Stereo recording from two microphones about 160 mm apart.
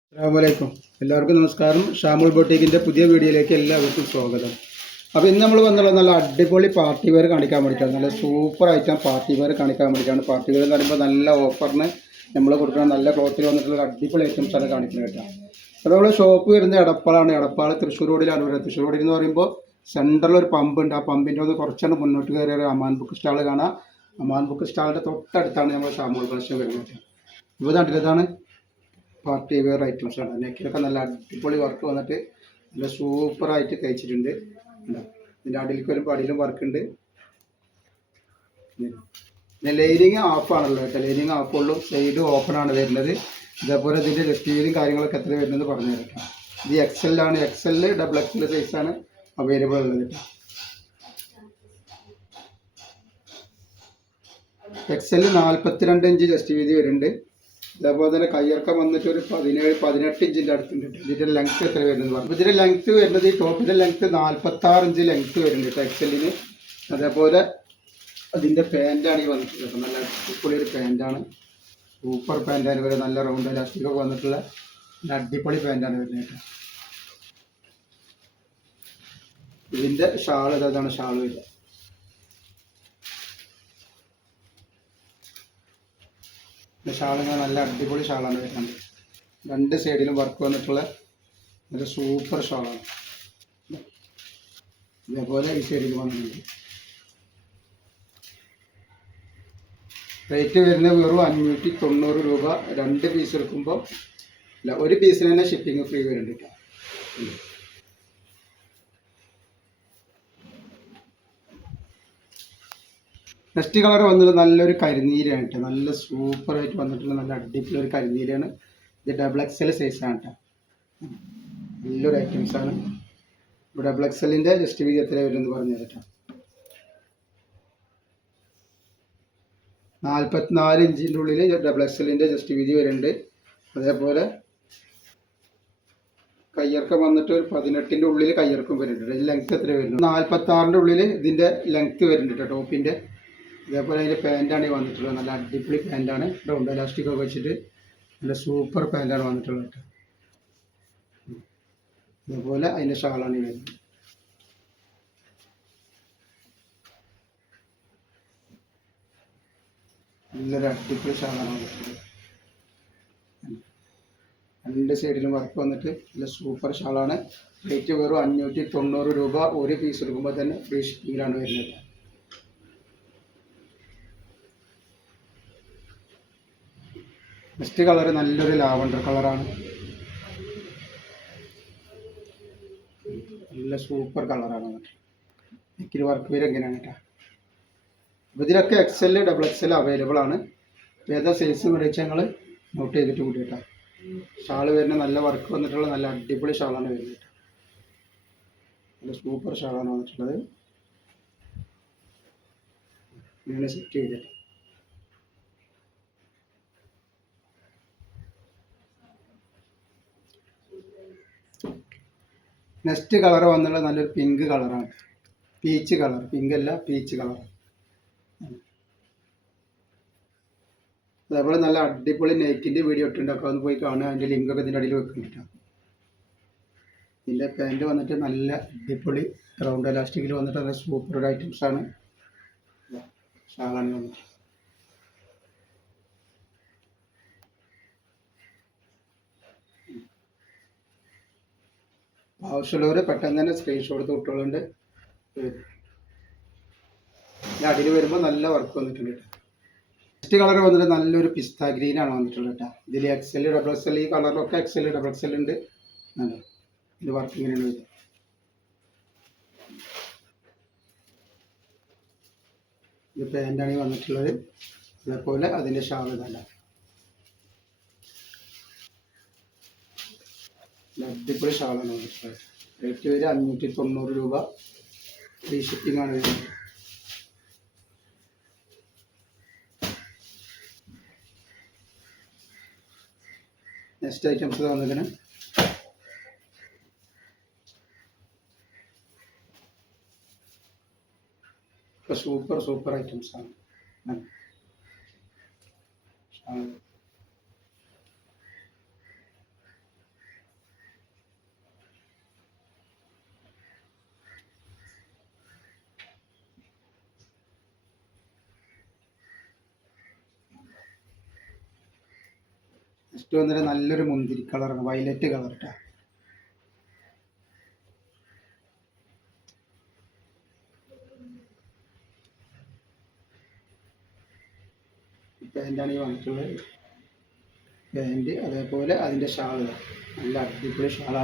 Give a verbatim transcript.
അസ്സലാമു എല്ലാവർക്കും നമസ്കാരം. ഷാമുൽ ബൊട്ടീക്കിൻ്റെ പുതിയ വീഡിയോയിലേക്ക് എല്ലാവർക്കും സ്വാഗതം. അപ്പോൾ ഇന്ന് നമ്മൾ വന്നുള്ള നല്ല അടിപൊളി പാർട്ടി വെയർ കാണിക്കാൻ വേണ്ടിയിട്ടാണ്. നല്ല സൂപ്പർ ഐറ്റം പാർട്ടി വെയർ കാണിക്കാൻ വേണ്ടിയിട്ടാണ്. പാർട്ടി വെയർ എന്ന് പറയുമ്പോൾ നല്ല ഓഫറിന് നമ്മൾ കൊടുക്കുന്ന നല്ല ക്ലോത്തിൽ വന്നിട്ടുള്ള അടിപൊളി ഐറ്റംസാണ് കാണിക്കുന്നത് കേട്ടോ. അപ്പോൾ നമ്മൾ ഷോപ്പ് വരുന്നത് എടപ്പാളാണ്. എടപ്പാൾ തൃശ്ശൂർ റോഡിലാണ് വരുന്നത്. തൃശ്ശൂർ റോഡിൽ എന്ന് പറയുമ്പോൾ സെൻറ്ററിൽ ഒരു പമ്പ് ഉണ്ട്. ആ പമ്പിൻ്റെ ഒന്ന് കുറച്ചാണ് മുന്നോട്ട് കയറിയ ഒരു അമാൻ ബുക്ക് സ്റ്റാൾ കാണാം. അമാൻ ബുക്ക് സ്റ്റാളിൻ്റെ തൊട്ടടുത്താണ് നമ്മൾ ഷാമുൽ കളക്ഷൻ വരുന്നത്. ഇപ്പോൾ കണ്ടിട്ടതാണ് പാർട്ടി വെയർ ഐറ്റംസാണ്. നെക്കിലൊക്കെ നല്ല അടിപൊളി വർക്ക് വന്നിട്ട് നല്ല സൂപ്പറായിട്ട് കഴിച്ചിട്ടുണ്ട്. ഇതിൻ്റെ അടിയിലേക്ക് വരുമ്പോൾ അടിയിലും വർക്ക് ഉണ്ട്. പിന്നെ ലൈനിങ് ഓഫാണല്ലോ കേട്ടോ. ലൈനിങ് ഓഫുള്ളൂ, സൈഡ് ഓപ്പണാണ് വരുന്നത്. ഇതേപോലെ ഇതിൻ്റെ ലഫ്റ്റീലും കാര്യങ്ങളൊക്കെ എത്ര വരുന്നത് പറഞ്ഞു തരാം. ഇത് എക്സെല്ലാണ്. എക്സെല്ല് ഡബിൾ എക്സെൽ സൈസാണ് അവൈലബിൾ ഉള്ളത് കേട്ടോ. എക്സെല്ല് നാൽപ്പത്തിരണ്ട് ഇഞ്ച് ജസ്റ്റ് വീതി വരുന്നുണ്ട്. അതേപോലെ തന്നെ കയ്യിറക്കം വന്നിട്ട് ഒരു പതിനേഴ് പതിനെട്ട് ഇഞ്ചിൻ്റെ അടുത്തുണ്ട്. ഇതിൻ്റെ ലെങ്ത്ത് എത്ര വരുന്നത് പറഞ്ഞു. ഇതിൻ്റെ ലെങ്ത്ത് വരുന്നത് ഈ ടോപ്പിൻ്റെ ലെങ്ത്ത് നാൽപ്പത്താറ് ഇഞ്ച് ലെങ്ത്ത് വരുന്നുണ്ട് കേട്ടോ എക്സെല്ലിന്. അതേപോലെ അതിൻ്റെ പാൻറ്റാണ് ഈ വന്നിട്ടുള്ളത്. നല്ല അടിപൊളി ഒരു പാൻറ്റാണ്. സൂപ്പർ പാൻറ്റാണ് വരുന്നത്. നല്ല റൗണ്ട് ഇലാസ്റ്റിക്കൊക്കെ വന്നിട്ടുള്ള നല്ല അടിപൊളി പാൻറ്റാണ് വരുന്നത് കേട്ടോ. ഇതിൻ്റെ ഷാൾ ഇതാണ് ഷാൾ വരിക. ഷാളിങ്ങനെ നല്ല അടിപൊളി ഷാളാണ് വരുന്നത്. രണ്ട് സൈഡിലും വർക്ക് വന്നിട്ടുള്ള നല്ല സൂപ്പർ ഷാളാണ്. ഇതേപോലെ ഈ സൈഡിൽ വന്നിട്ടുണ്ട്. റേറ്റ് വരുന്നത് വെറും അഞ്ഞൂറ്റി തൊണ്ണൂറ് രൂപ. രണ്ട് പീസ് എടുക്കുമ്പോൾ അല്ല ഒരു പീസിന് തന്നെ ഷിപ്പിംഗ് ഫ്രീ വരുന്നുണ്ട്. നെക്സ്റ്റ് കളർ വന്നിട്ട് നല്ലൊരു കരിനീലയാണ് കേട്ടോ. നല്ല സൂപ്പറായിട്ട് വന്നിട്ടുള്ള നല്ല അടിപൊളി ഒരു കരിനീലയാണ്. ഇത് ഡബിൾ എക്സൽ സൈസാണ് കേട്ടോ. നല്ലൊരു ഐറ്റംസാണ്. ഇപ്പോൾ ഡബിൾ എക്സലിൻ്റെ ജസ്റ്റ് വീതി എത്ര വരുമെന്ന് പറഞ്ഞു കേട്ടോ. നാൽപ്പത്തിനാല് ഇഞ്ചിൻ്റെ ഉള്ളിൽ ഡബിൾ എക്സലിൻ്റെ ജസ്റ്റ് വീതി വരുന്നുണ്ട്. അതേപോലെ കയ്യിറക്കം വന്നിട്ട് ഒരു പതിനെട്ടിൻ്റെ ഉള്ളിൽ കയ്യിറക്കം വരുന്നുണ്ട്. ഇതിൽ ലെങ്ത്ത് എത്ര വരുന്നത് നാൽപ്പത്താറിൻ്റെ ഉള്ളിൽ ഇതിൻ്റെ ലെങ്ത്ത് വരുന്നുണ്ട് കേട്ടോ ടോപ്പിൻ്റെ. അതേപോലെ അതിൻ്റെ പാൻറ്റാണ് ഈ വന്നിട്ടുള്ളത്. നല്ല അടിപൊളി പാൻറ്റാണ്. റൗണ്ട് ഇലാസ്റ്റിക്കൊക്കെ വെച്ചിട്ട് നല്ല സൂപ്പർ പാൻറ്റാണ് വന്നിട്ടുള്ളത് കേട്ടോ. അതേപോലെ അതിൻ്റെ ഷാളാണ് ഈ വരുന്നത്. നല്ലൊരു അടിപൊളി ഷാളാണ് വന്നിട്ടുള്ളത്. രണ്ട് സൈഡിലും വർക്ക് വന്നിട്ട് നല്ല സൂപ്പർ ഷാളാണ്. റേറ്റ് വെറും അഞ്ഞൂറ്റി തൊണ്ണൂറ് രൂപ. ഒരു പീസ് എടുക്കുമ്പോൾ തന്നെ ഫ്രീ ഷിപ്പിങ്ങിലാണ് വരുന്നത്. നെക്സ്റ്റ് കളർ നല്ലൊരു ലാവണ്ടർ കളറാണ്. നല്ല സൂപ്പർ കളറാണ്. നെക്കിൽ വർക്ക് വരെ എങ്ങനെയാണ് കേട്ടോ. അപ്പോൾ ഇതിലൊക്കെ X L double X L available ആണ്. ഏതാ സൈസ് മേടിച്ചാൽ ഞങ്ങൾ നോട്ട് ചെയ്തിട്ട് കൂടി കേട്ടോ. ഷാള് വരുന്ന നല്ല വർക്ക് വന്നിട്ടുള്ള നല്ല അടിപൊളി ഷാളാണ് വരുന്നത് കേട്ടോ. നല്ല സൂപ്പർ ഷാളാണ് വന്നിട്ടുള്ളത്. ഇങ്ങനെ സെറ്റ് ചെയ്തിട്ട് നെക്സ്റ്റ് കളർ വന്നുള്ള നല്ലൊരു പിങ്ക് കളറാണ്. പീച്ച് കളർ, പിങ്ക് അല്ല പീച്ച് കളർ. അതേപോലെ നല്ല അടിപൊളി നെക്കിൻ്റെ വീഡിയോ ഇട്ടുണ്ടാക്കുക. ഒന്ന് പോയി കാണുക. അതിൻ്റെ ലിങ്കൊക്കെ ഇതിൻ്റെ അടിയിൽ വെക്കുന്നുണ്ടാവും. ഇതിൻ്റെ പാൻറ്റ് വന്നിട്ട് നല്ല അടിപൊളി റൗണ്ട് എലാസ്റ്റിക്കിൽ വന്നിട്ട് നല്ല സൂപ്പർ ഒരു ഐറ്റംസാണ്. ഷാളാണ് വന്നിട്ട് ആവശ്യമുള്ളവർ പെട്ടെന്ന് തന്നെ സ്ക്രീൻഷോട്ട് വിട്ടുകളുണ്ട്. അടിയിൽ വരുമ്പോൾ നല്ല വർക്ക് വന്നിട്ടുണ്ട് കേട്ടോ. നെക്സ്റ്റ് കളർ വന്നിട്ട് നല്ലൊരു പിസ്ത ഗ്രീനാണ് വന്നിട്ടുള്ളത് കേട്ടോ. ഇതിൽ എക്സൽ ഡബിൾ എക്സ് എൽ ഈ കളറിലൊക്കെ എക്സൽ ഡബിൾ എക്സ് എൽ ഉണ്ട്. നല്ല ഇത് വർക്ക് ഇങ്ങനെയാണ് വരുന്നത്. ഇത് പാൻ്റാണ് വന്നിട്ടുള്ളത്. അതേപോലെ അതിൻ്റെ ഷാൾ ഇതല്ല അടിപൊളി ഷാളാണ് വന്നിട്ടുള്ളത്. റേറ്റ് വരെ അഞ്ഞൂറ്റി തൊണ്ണൂറ് രൂപ. ഫ്രീ ഷിപ്പിംഗ് ആണ് വരുന്നത്. നെക്സ്റ്റ് ഐറ്റംസ് വന്നിങ്ങനെ സൂപ്പർ സൂപ്പർ ഐറ്റംസ് ആണ്. നെക്സ്റ്റ് വന്നിട്ട് നല്ലൊരു മുന്തിരി കളറാണ്, വയലറ്റ് കളർ കേട്ടോ. പാൻ്റാണ് ഈ വന്നിട്ടുള്ളത്. പാൻറ്റ് അതേപോലെ അതിൻ്റെ ഷാൾ നല്ല അടിപൊളി ഷാളാണ്.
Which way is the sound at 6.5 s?
10° left (ahead or behind).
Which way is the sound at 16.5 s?
Centre (ahead or behind).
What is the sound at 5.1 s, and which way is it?
A man's voice, 45° left (ahead or behind).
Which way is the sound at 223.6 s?
15° left (ahead or behind).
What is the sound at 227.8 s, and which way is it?
A man's voice, 15° left (ahead or behind).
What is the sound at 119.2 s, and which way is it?
Speech, 15° left (ahead or behind).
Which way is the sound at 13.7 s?
40° right (ahead or behind).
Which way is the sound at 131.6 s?
30° left (ahead or behind).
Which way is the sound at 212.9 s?
15° left (ahead or behind).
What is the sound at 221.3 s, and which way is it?
A man's voice, 25° left (ahead or behind).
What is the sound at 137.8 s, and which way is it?
Speech, 30° left (ahead or behind).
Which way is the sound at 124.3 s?
15° left (ahead or behind).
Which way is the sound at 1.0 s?
60° left (ahead or behind).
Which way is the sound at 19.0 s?
25° left (ahead or behind).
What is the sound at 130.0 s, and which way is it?
Speech, 20° left (ahead or behind).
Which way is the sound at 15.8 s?
20° right (ahead or behind).